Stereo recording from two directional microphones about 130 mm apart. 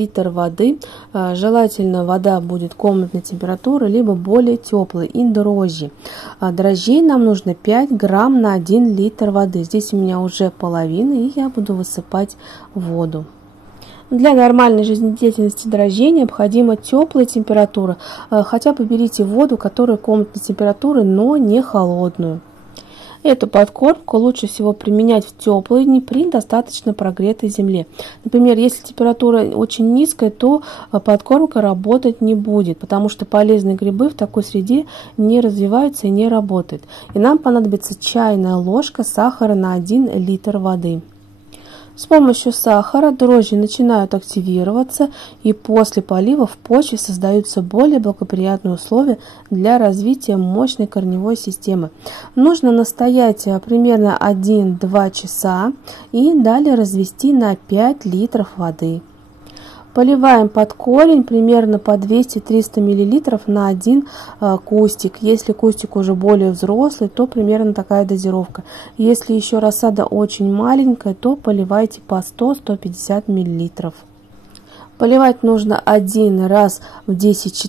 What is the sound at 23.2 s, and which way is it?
Speech, 35° right (ahead or behind).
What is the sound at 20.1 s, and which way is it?
Speech, 10° right (ahead or behind).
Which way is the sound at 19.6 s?
25° right (ahead or behind).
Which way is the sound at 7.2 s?
20° right (ahead or behind).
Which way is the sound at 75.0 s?
30° right (ahead or behind).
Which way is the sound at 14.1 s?
45° right (ahead or behind).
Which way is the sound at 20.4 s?
20° right (ahead or behind).